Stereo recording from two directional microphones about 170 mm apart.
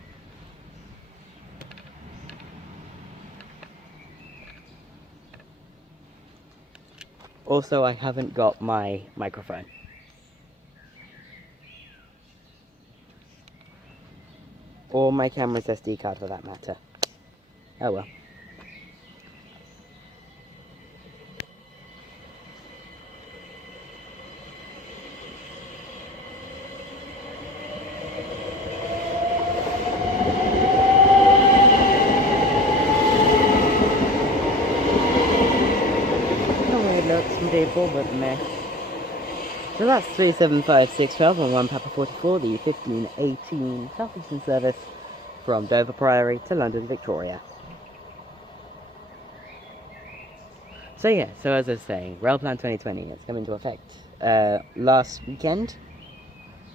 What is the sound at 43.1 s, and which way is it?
Speech, 15° right (ahead or behind).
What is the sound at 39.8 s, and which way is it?
Speech, 20° right (ahead or behind).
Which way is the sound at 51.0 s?
15° right (ahead or behind).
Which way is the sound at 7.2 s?
20° right (ahead or behind).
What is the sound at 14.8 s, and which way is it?
Speech, 25° right (ahead or behind).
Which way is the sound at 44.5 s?
20° right (ahead or behind).